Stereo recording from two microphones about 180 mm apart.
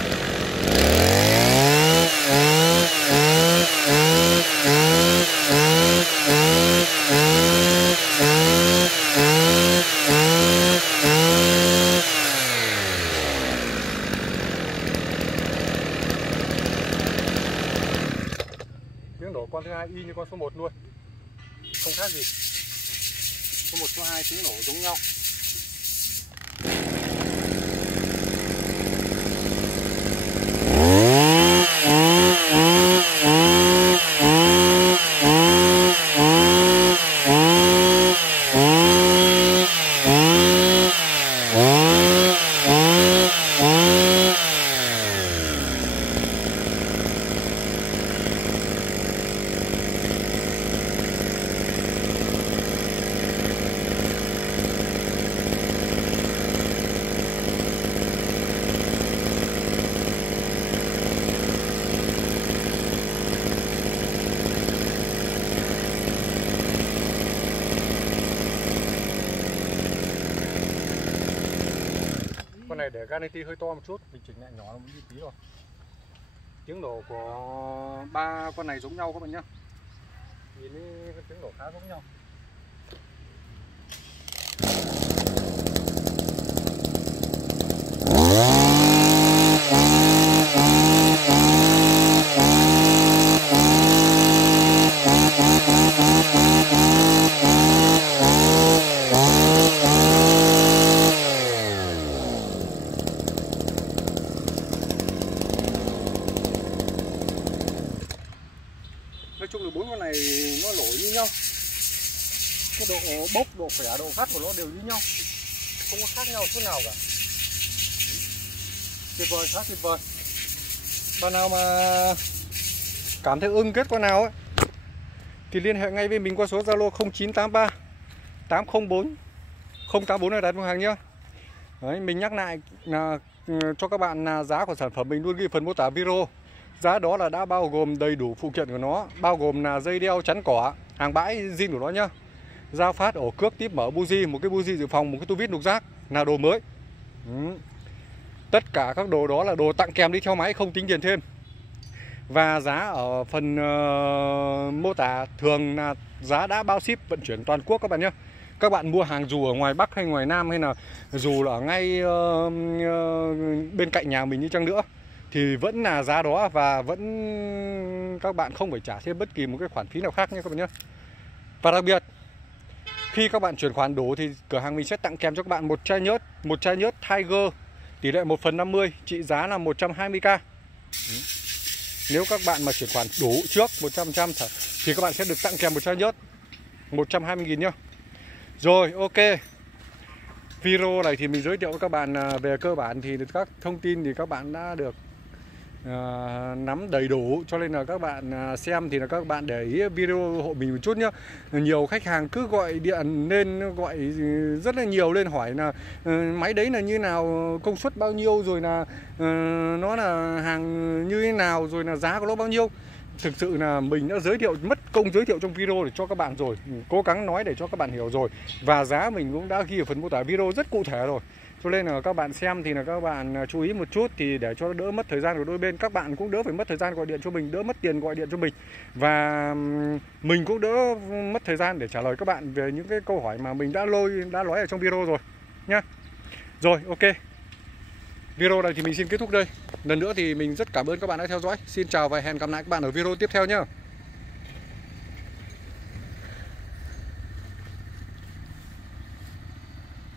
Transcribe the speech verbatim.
Tiếng nổ con thứ hai y như con số một luôn, không khác gì. Số một, số hai tiếng nổ giống nhau. Con này để Granite hơi to một chút, mình chỉnh lại nhỏ nó đi tí rồi. Tiếng nổ của ba con này giống nhau các bạn nhé. Nhìn cái tiếng nổ khá giống nhau. Nói chung là bốn con này nó nổ như nhau, cái độ bốc, độ khỏe, độ phát của nó đều như nhau, không có khác nhau chút nào cả. Tuyệt vời, khá tuyệt vời. Bạn nào mà cảm thấy ưng kết con nào ấy thì liên hệ ngay với mình qua số Zalo không chín tám ba tám không bốn không tám bốn để đặt mua hàng nhé. Đấy, mình nhắc lại là cho các bạn là giá của sản phẩm mình luôn ghi phần mô tả video. Giá đó là đã bao gồm đầy đủ phụ kiện của nó, bao gồm là dây đeo chắn cỏ, hàng bãi zin của nó nhá, dao phát, ổ cước, tiếp mở buji, một cái buji dự phòng, một cái tu vít lục giác là đồ mới. Ừ. Tất cả các đồ đó là đồ tặng kèm đi theo máy, không tính tiền thêm. Và giá ở phần uh, mô tả thường là giá đã bao ship vận chuyển toàn quốc các bạn nhé. Các bạn mua hàng dù ở ngoài Bắc hay ngoài Nam, hay là dù là ở ngay uh, uh, bên cạnh nhà mình như chăng nữa, thì vẫn là giá đó, và vẫn các bạn không phải trả thêm bất kỳ một cái khoản phí nào khác nha các bạn nhé. Và đặc biệt khi các bạn chuyển khoản đủ thì cửa hàng mình sẽ tặng kèm cho các bạn một chai nhớt, một chai nhớt Tiger tỷ lệ một phần năm mươi, trị giá là một trăm hai mươi k. Nếu các bạn mà chuyển khoản đủ trước một trăm phần trăm thì các bạn sẽ được tặng kèm một chai nhớt một trăm hai mươi nghìn nhá. Rồi, ok. Video này thì mình giới thiệu với các bạn về cơ bản thì các thông tin thì các bạn đã được uh, nắm đầy đủ, cho nên là các bạn uh, xem thì là các bạn để ý video hộ mình một chút nhé. Nhiều khách hàng cứ gọi điện lên, gọi rất là nhiều lên hỏi là uh, máy đấy là như nào, công suất bao nhiêu, rồi là uh, nó là hàng như thế nào, rồi là giá của nó bao nhiêu. Thực sự là mình đã giới thiệu, mất công giới thiệu trong video để cho các bạn rồi, cố gắng nói để cho các bạn hiểu rồi. Và giá mình cũng đã ghi ở phần mô tả video rất cụ thể rồi. Cho nên là các bạn xem thì là các bạn chú ý một chút, thì để cho đỡ mất thời gian của đôi bên, các bạn cũng đỡ phải mất thời gian gọi điện cho mình, đỡ mất tiền gọi điện cho mình, và mình cũng đỡ mất thời gian để trả lời các bạn về những cái câu hỏi mà mình đã lôi đã nói ở trong video rồi nhá. Rồi, ok. Video này thì mình xin kết thúc đây. Lần nữa thì mình rất cảm ơn các bạn đã theo dõi. Xin chào và hẹn gặp lại các bạn ở video tiếp theo nhé.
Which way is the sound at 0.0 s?
Centre (ahead or behind).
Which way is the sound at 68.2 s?
10° right (ahead or behind).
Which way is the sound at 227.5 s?
5° left (ahead or behind).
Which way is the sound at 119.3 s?
20° right (ahead or behind).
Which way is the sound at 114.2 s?
25° right (ahead or behind).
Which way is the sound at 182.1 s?
5° left (ahead or behind).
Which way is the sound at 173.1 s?
10° left (ahead or behind).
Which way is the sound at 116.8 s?
55° left (ahead or behind).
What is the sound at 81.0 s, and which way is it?
Speech, 15° right (ahead or behind).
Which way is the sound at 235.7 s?
10° left (ahead or behind).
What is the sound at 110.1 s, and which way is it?
Snake, 55° left (ahead or behind).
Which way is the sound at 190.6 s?
5° left (ahead or behind).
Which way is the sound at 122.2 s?
55° left (ahead or behind).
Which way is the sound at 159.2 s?
Centre (ahead or behind).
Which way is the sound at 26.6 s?
10° right (ahead or behind).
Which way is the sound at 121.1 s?
30° right (ahead or behind).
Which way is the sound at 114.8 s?
55° left (ahead or behind).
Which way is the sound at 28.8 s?
10° right (ahead or behind).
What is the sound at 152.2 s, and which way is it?
A man's voice, 10° left (ahead or behind).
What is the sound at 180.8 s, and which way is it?
Hiss, 80° left.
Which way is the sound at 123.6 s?
Centre (ahead or behind).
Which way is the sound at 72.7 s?
5° left (ahead or behind).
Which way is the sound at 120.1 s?
55° left (ahead or behind).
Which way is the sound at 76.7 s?
Centre (ahead or behind).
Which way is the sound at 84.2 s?
15° right (ahead or behind).